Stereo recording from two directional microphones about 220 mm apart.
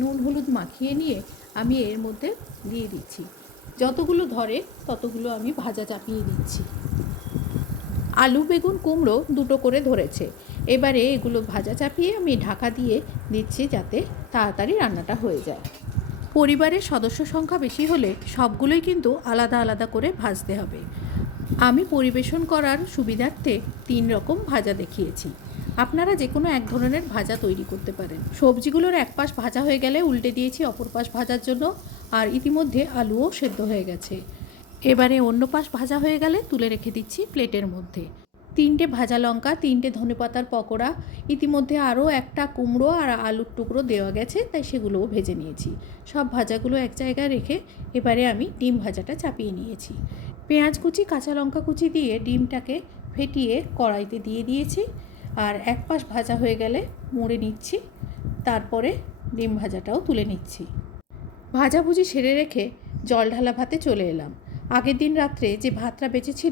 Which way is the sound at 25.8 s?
50° left (ahead or behind).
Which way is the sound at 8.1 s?
40° left (ahead or behind).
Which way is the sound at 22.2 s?
50° left (ahead or behind).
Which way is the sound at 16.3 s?
50° left (ahead or behind).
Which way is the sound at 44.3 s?
35° left (ahead or behind).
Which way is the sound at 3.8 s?
35° left (ahead or behind).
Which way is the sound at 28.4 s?
45° left (ahead or behind).